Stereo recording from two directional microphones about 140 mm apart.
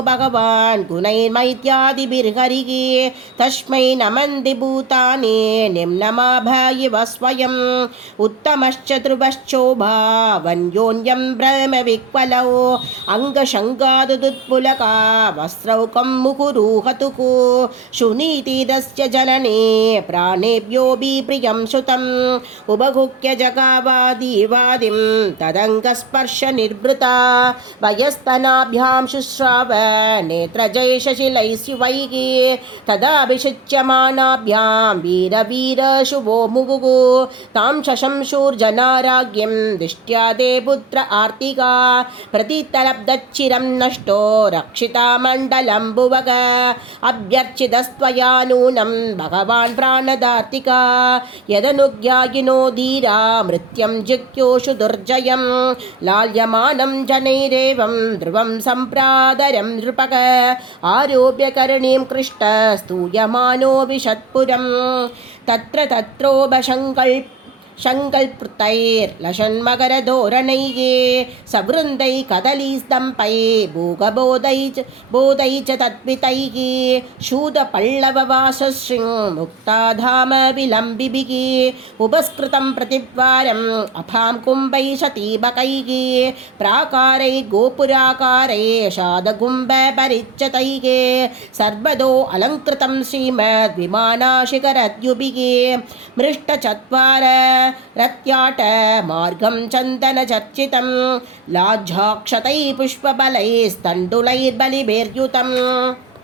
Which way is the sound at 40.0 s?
40° right (ahead or behind).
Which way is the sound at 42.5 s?
40° right (ahead or behind).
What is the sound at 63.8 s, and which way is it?
A woman's voice, 35° right (ahead or behind).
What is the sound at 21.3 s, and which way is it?
A woman's voice, 50° right (ahead or behind).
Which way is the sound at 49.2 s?
40° right (ahead or behind).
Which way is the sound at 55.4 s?
35° right (ahead or behind).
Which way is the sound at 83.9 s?
45° right (ahead or behind).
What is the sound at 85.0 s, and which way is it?
Speech, 45° right (ahead or behind).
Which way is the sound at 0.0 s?
45° right (ahead or behind).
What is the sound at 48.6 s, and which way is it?
Speech, 30° right (ahead or behind).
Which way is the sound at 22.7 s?
60° right (ahead or behind).